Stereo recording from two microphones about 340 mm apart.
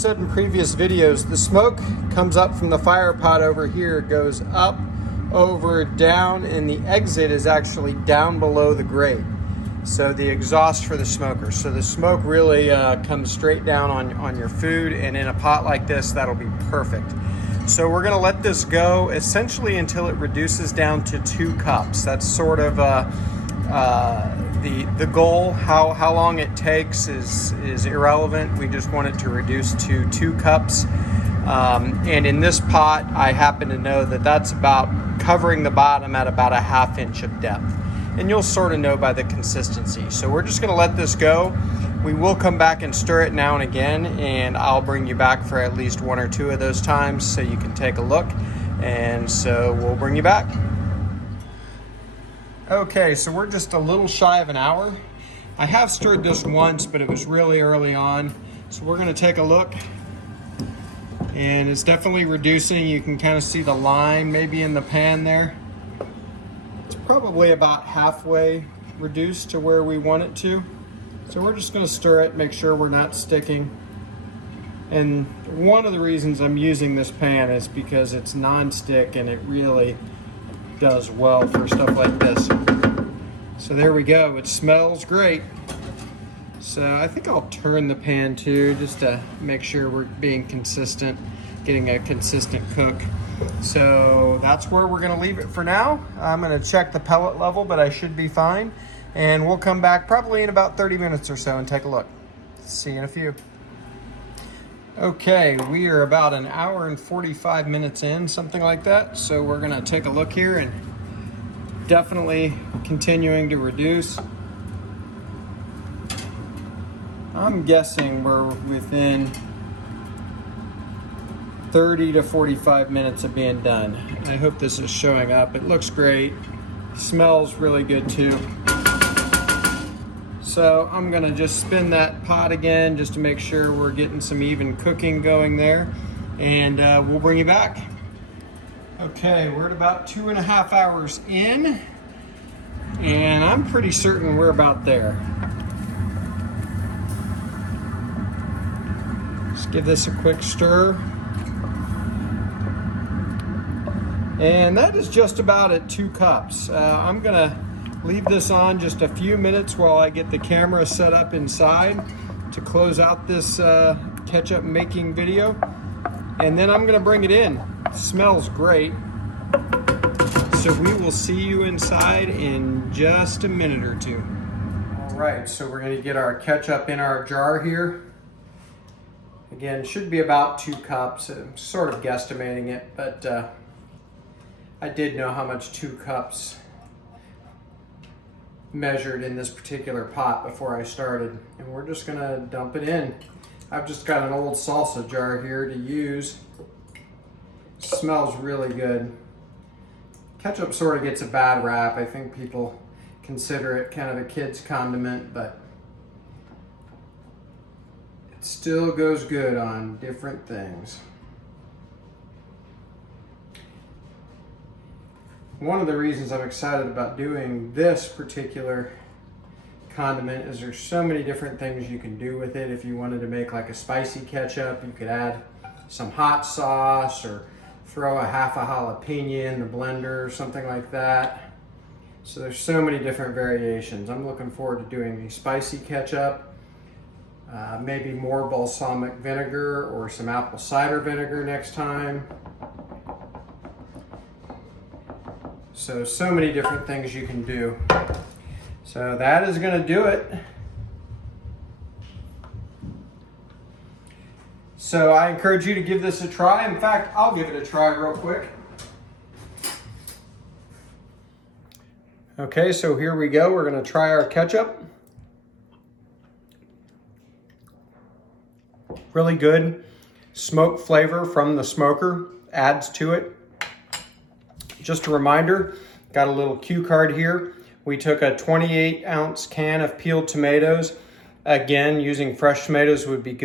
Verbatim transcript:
Said in previous videos, the smoke comes up from the fire pot over here, goes up, over, down, and the exit is actually down below the grate. So the exhaust for the smoker. So the smoke really uh, comes straight down on, on your food, and in a pot like this, that'll be perfect. So we're gonna let this go essentially until it reduces down to two cups. That's sort of uh, uh, the the goal. How how long it takes is is irrelevant. We just want it to reduce to two cups. Um, and in this pot, I happen to know that that's about covering the bottom at about a half inch of depth. And you'll sort of know by the consistency. So we're just gonna let this go. We will come back and stir it now and again, and I'll bring you back for at least one or two of those times so you can take a look. And so we'll bring you back. Okay, so we're just a little shy of an hour. I have stirred this once, but it was really early on. So we're gonna take a look. And it's definitely reducing. You can kind of see the line maybe in the pan there. It's probably about halfway reduced to where we want it to. So we're just gonna stir it, make sure we're not sticking. And one of the reasons I'm using this pan is because it's non-stick and it really does well for stuff like this. So there we go, it smells great. So I think I'll turn the pan too, just to make sure we're being consistent, getting a consistent cook. So that's where we're gonna leave it for now. I'm gonna check the pellet level, but I should be fine. And we'll come back probably in about thirty minutes or so and take a look. See you in a few. Okay, we are about an hour and forty-five minutes in, something like that. So we're gonna take a look here, and definitely continuing to reduce. I'm guessing we're within thirty to forty-five minutes of being done. I hope this is showing up. It looks great. Smells really good too. So I'm gonna just spin that pot again just to make sure we're getting some even cooking going there, and uh, we'll bring you back. Okay, we're at about two and a half hours in, and I'm pretty certain we're about there. Just give this a quick stir. And that is just about at two cups. Uh, I'm gonna leave this on just a few minutes while I get the camera set up inside to close out this uh, ketchup making video. And then I'm gonna bring it in. It smells great. So we will see you inside in just a minute or two. All right, so we're gonna get our ketchup in our jar here. Again, should be about two cups. I'm sort of guesstimating it, but uh, I did know how much two cups measured in this particular pot before I started. And we're just gonna dump it in. I've just got an old salsa jar here to use. It smells really good. Ketchup sort of gets a bad rap. I think people consider it kind of a kid's condiment, but it still goes good on different things. One of the reasons I'm excited about doing this particular condiment is there's so many different things you can do with it. If you wanted to make like a spicy ketchup, you could add some hot sauce or throw a half a jalapeno in the blender or something like that. So there's so many different variations. I'm looking forward to doing a spicy ketchup, uh, maybe more balsamic vinegar or some apple cider vinegar next time. So, so many different things you can do. So that is gonna do it. So I encourage you to give this a try. In fact, I'll give it a try real quick. Okay, so here we go. We're gonna try our ketchup. Really good smoke flavor from the smoker adds to it. Just a reminder, got a little cue card here. We took a twenty-eight ounce can of peeled tomatoes. Again, using fresh tomatoes would be good.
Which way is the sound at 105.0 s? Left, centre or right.
Centre.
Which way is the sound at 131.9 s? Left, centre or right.
Right.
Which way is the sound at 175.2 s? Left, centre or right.
Centre.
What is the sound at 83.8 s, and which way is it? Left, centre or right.
Speech, right.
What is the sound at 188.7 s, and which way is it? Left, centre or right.
Speech, centre.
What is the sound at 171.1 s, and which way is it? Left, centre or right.
Speech, right.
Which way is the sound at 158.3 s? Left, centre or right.
Right.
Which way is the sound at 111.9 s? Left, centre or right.
Right.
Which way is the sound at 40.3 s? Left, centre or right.
Centre.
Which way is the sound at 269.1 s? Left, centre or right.
Centre.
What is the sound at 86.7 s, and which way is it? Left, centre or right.
Speech, right.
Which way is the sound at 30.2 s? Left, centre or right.
Centre.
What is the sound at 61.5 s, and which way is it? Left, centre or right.
Speech, right.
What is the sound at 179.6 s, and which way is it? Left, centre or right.
Speech, centre.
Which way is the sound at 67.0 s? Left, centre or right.
Right.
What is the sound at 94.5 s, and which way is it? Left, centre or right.
Speech, centre.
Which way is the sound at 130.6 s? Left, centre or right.
Right.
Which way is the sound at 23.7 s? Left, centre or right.
Centre.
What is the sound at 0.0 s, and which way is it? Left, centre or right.
Speech, centre.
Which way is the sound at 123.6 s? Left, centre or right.
Right.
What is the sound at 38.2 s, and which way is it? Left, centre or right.
Speech, centre.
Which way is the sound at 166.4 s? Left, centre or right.
Right.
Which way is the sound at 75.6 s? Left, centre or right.
Right.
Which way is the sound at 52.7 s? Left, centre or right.
Centre.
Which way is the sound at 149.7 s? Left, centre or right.
Right.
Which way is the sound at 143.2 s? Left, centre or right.
Right.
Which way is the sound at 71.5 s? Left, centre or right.
Right.